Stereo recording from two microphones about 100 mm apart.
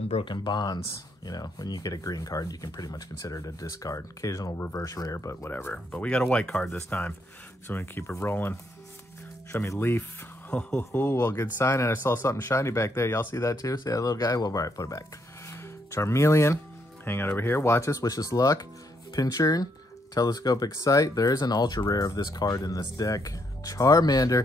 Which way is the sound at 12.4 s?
30° left (ahead or behind).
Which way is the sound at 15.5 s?
30° left (ahead or behind).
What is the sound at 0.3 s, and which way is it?
Speech, 50° left (ahead or behind).